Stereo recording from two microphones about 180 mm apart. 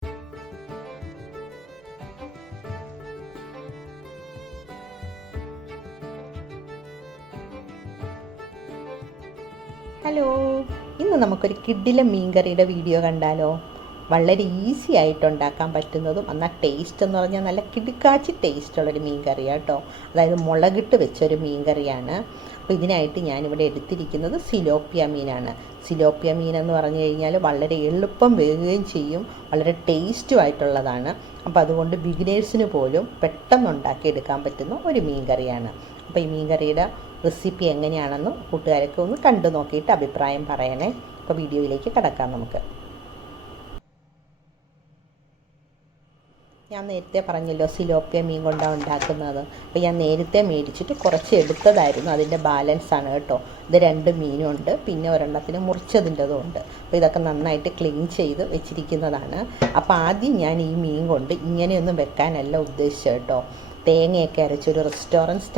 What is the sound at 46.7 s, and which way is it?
A woman's voice, 30° right (ahead or behind).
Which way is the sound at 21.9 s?
30° right (ahead or behind).